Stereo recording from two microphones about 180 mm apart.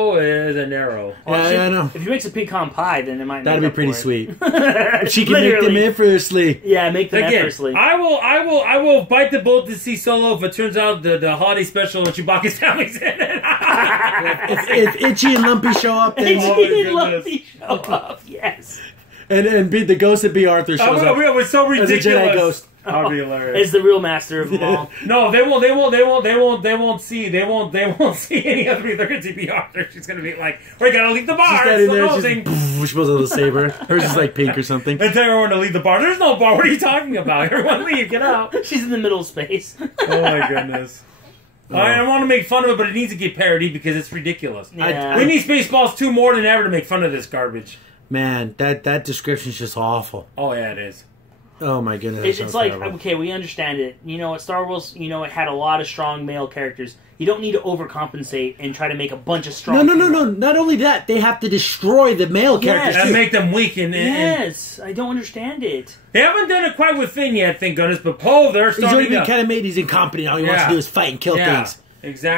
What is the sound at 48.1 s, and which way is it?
Speech, 40° right (ahead or behind).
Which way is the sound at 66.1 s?
50° right (ahead or behind).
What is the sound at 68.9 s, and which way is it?
Speech, 40° right (ahead or behind).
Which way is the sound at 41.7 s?
50° right (ahead or behind).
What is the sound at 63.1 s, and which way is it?
A man's voice, 55° right (ahead or behind).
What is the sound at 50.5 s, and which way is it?
Speech, 55° right (ahead or behind).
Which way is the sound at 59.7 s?
40° right (ahead or behind).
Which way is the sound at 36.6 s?
50° right (ahead or behind).